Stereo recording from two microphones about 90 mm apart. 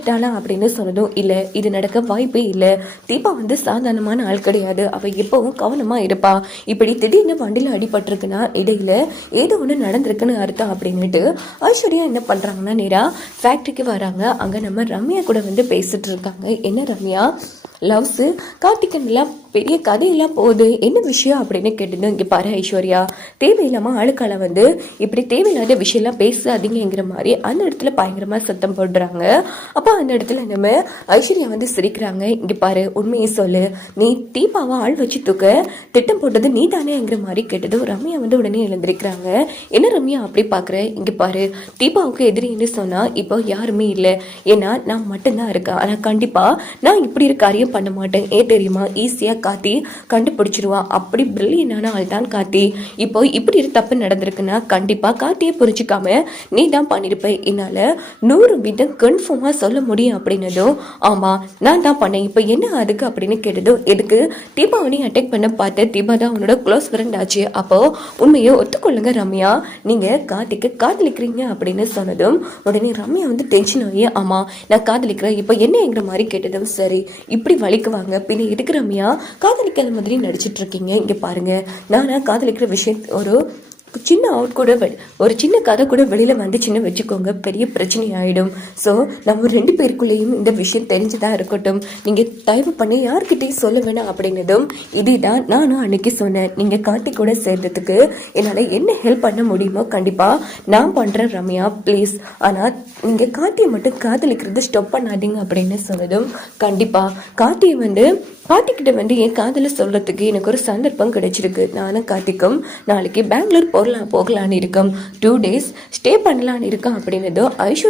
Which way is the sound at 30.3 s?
35° left (ahead or behind).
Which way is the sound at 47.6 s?
5° left (ahead or behind).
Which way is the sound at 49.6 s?
20° left (ahead or behind).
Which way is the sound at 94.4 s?
35° left (ahead or behind).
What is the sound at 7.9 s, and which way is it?
A woman's voice, 60° left (ahead or behind).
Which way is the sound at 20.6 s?
55° left (ahead or behind).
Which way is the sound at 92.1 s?
60° left (ahead or behind).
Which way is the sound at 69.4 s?
20° left (ahead or behind).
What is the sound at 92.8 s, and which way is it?
A woman's voice, 35° left (ahead or behind).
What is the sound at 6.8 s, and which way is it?
A woman's voice, 30° left (ahead or behind).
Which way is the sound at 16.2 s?
65° left (ahead or behind).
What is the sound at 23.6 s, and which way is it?
A woman's voice, 20° left (ahead or behind).